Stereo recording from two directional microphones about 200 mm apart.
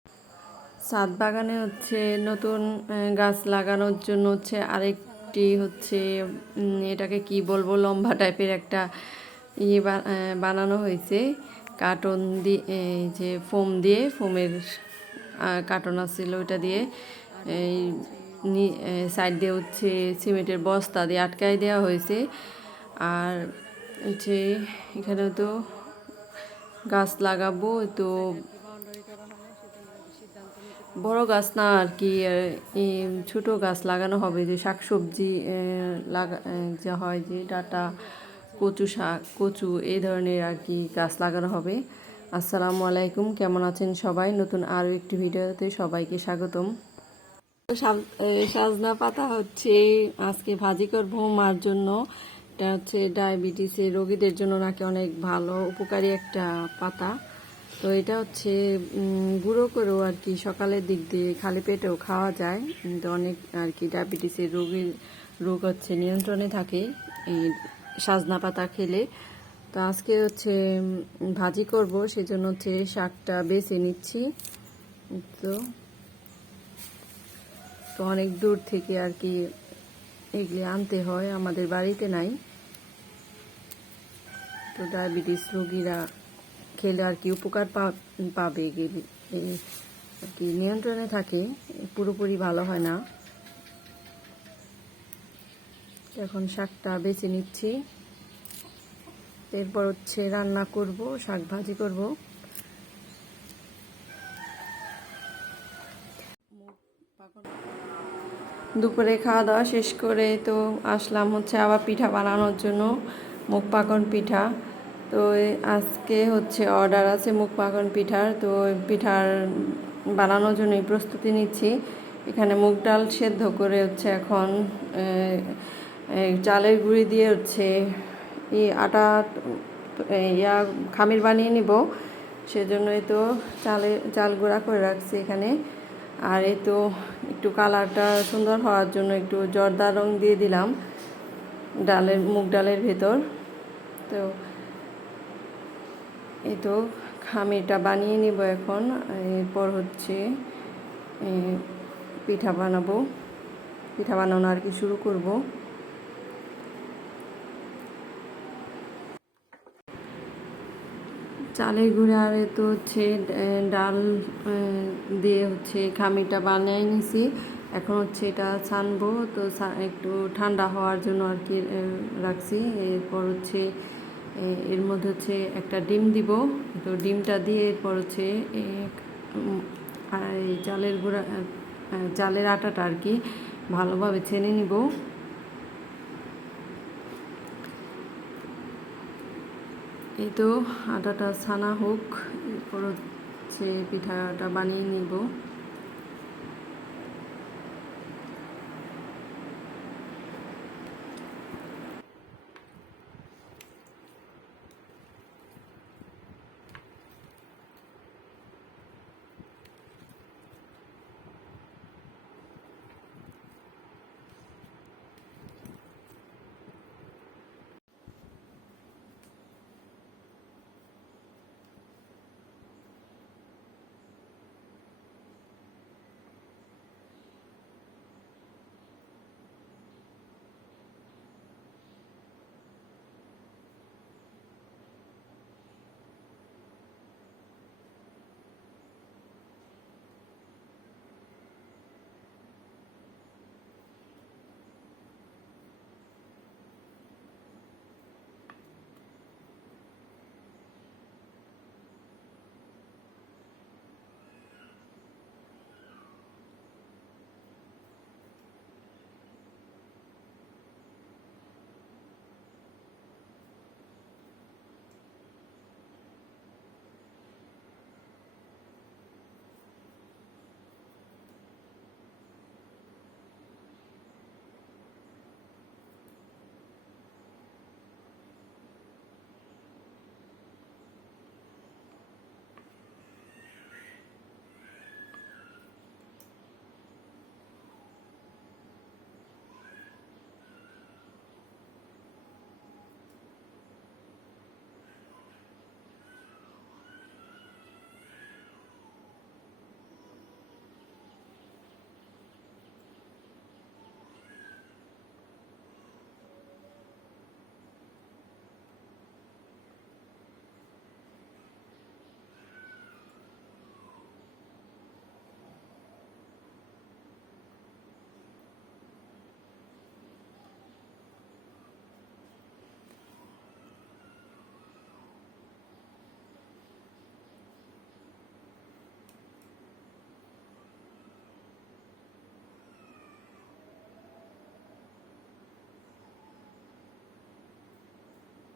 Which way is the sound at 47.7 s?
25° left (ahead or behind).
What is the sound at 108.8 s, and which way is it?
Speech, 10° left (ahead or behind).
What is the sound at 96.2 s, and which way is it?
Speech, 15° left (ahead or behind).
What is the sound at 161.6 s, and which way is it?
A woman's voice, 10° left (ahead or behind).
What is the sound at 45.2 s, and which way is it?
Speech, 15° left (ahead or behind).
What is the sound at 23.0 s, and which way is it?
Speech, centre (ahead or behind).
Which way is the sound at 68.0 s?
20° right (ahead or behind).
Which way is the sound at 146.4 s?
5° left (ahead or behind).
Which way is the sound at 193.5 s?
10° left (ahead or behind).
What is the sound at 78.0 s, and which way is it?
A woman's voice, 15° left (ahead or behind).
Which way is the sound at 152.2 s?
10° left (ahead or behind).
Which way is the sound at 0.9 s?
15° left (ahead or behind).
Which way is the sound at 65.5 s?
10° right (ahead or behind).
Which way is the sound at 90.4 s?
15° left (ahead or behind).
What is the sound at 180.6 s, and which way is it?
Speech, 10° left (ahead or behind).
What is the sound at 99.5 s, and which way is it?
Speech, 15° left (ahead or behind).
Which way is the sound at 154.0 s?
10° left (ahead or behind).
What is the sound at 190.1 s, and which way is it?
Speech, 5° left (ahead or behind).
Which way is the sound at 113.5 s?
Centre (ahead or behind).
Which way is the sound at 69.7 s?
20° left (ahead or behind).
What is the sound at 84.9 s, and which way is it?
A woman's voice, 15° left (ahead or behind).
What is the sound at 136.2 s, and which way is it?
A woman's voice, 10° left (ahead or behind).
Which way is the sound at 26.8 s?
5° left (ahead or behind).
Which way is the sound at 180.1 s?
10° left (ahead or behind).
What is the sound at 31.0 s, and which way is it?
Speech, 10° right (ahead or behind).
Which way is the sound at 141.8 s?
10° left (ahead or behind).